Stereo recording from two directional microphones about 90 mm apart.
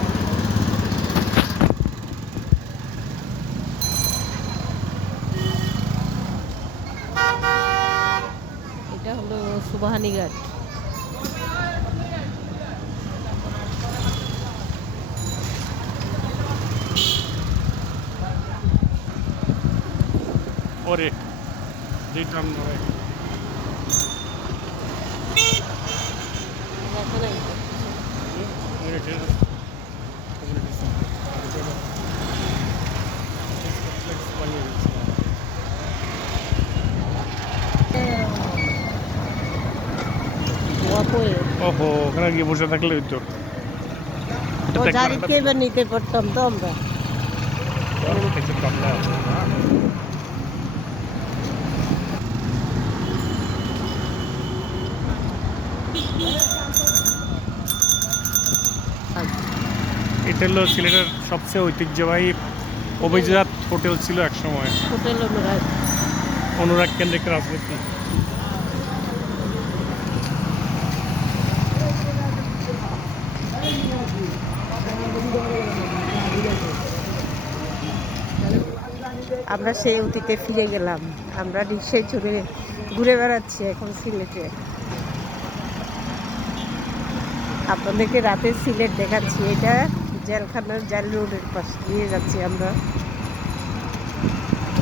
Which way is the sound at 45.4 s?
45° right (ahead or behind).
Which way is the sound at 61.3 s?
30° left (ahead or behind).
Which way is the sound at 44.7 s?
5° right (ahead or behind).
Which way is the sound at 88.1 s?
25° right (ahead or behind).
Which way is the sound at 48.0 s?
Centre (ahead or behind).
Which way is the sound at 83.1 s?
25° right (ahead or behind).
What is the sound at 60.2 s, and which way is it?
Speech, 20° right (ahead or behind).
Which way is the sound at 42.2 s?
30° left (ahead or behind).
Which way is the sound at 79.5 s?
25° right (ahead or behind).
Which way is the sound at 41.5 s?
10° left (ahead or behind).